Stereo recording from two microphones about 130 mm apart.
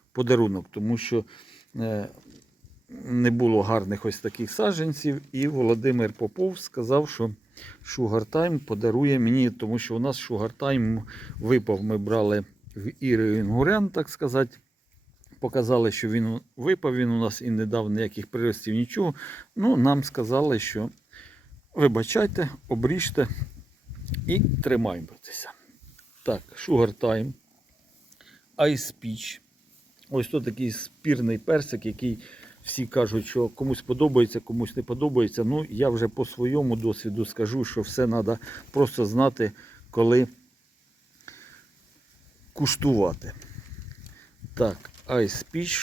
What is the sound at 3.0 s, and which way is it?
Speech, 20° left (ahead or behind).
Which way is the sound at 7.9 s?
25° left (ahead or behind).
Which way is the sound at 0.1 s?
20° left (ahead or behind).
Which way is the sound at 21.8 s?
15° left (ahead or behind).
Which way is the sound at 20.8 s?
10° left (ahead or behind).